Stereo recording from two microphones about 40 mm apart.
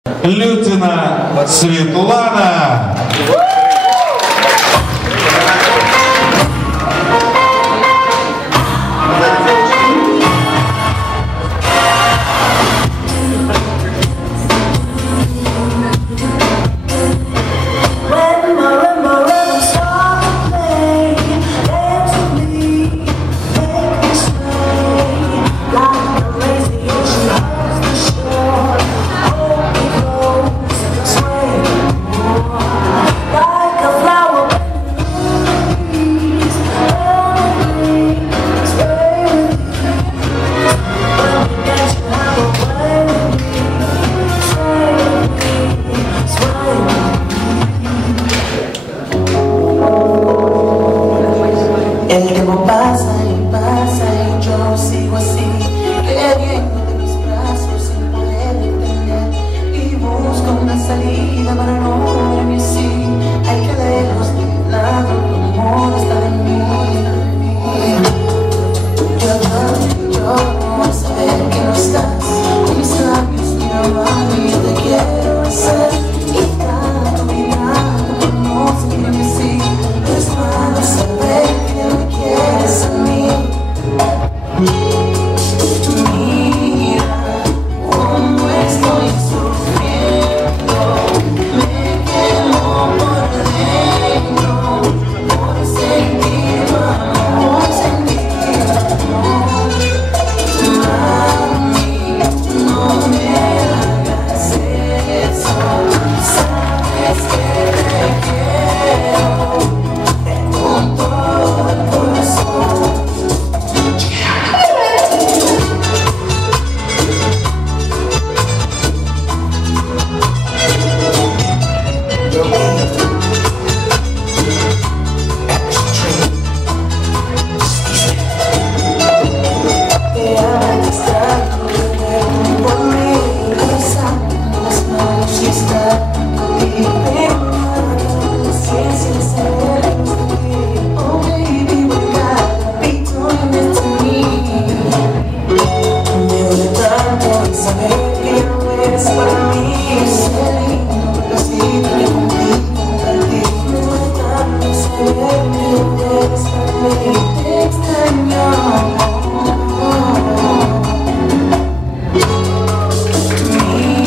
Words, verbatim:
Лютина Світлана. El tiempo pasa y pasa y yo sigo así, queriéndote mis brazos sin poder detener, y busco una salida para no morirme así. Hay que lejos de lado, tu amor está de mí. Yo lloro, lloro al saber que no estás, con mis labios miraban y yo te quiero hacer, y tanto mirando por no sentirme así. Es malo saber que no quieres a mí. Mira cómo estoy sufriendo, me quemo por dentro, por sentir tu amor, sentir tu amor. Mami, no me hagas eso, sabes que te quiero con todo el corazón. Te amo, te extraño, te por mí, besando las manos y estar contigo. Tengo una conciencia de ser de ti. Oh baby, we gotta be doing it to me. Me duele tanto saber que ya no eres para mí. Es lindo, pero así que contigo compartí. Me duele tanto saber que ya no eres para mí. Te extraño.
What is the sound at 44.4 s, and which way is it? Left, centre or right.
Music, centre.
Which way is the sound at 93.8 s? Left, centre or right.
Centre.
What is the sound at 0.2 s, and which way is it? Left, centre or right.
A man's voice, centre.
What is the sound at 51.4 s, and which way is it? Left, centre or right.
Music, centre.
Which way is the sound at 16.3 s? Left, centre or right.
Centre.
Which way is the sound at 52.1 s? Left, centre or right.
Centre.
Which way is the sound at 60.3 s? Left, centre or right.
Centre.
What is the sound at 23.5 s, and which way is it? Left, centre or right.
Music, centre.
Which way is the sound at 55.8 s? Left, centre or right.
Centre.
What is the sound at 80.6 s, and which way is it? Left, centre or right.
Music, centre.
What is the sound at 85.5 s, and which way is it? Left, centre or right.
Music, centre.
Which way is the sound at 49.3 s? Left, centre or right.
Centre.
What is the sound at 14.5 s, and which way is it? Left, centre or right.
Music, centre.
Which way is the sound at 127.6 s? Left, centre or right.
Centre.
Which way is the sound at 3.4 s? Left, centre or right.
Right.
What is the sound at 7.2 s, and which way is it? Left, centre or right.
Music, centre.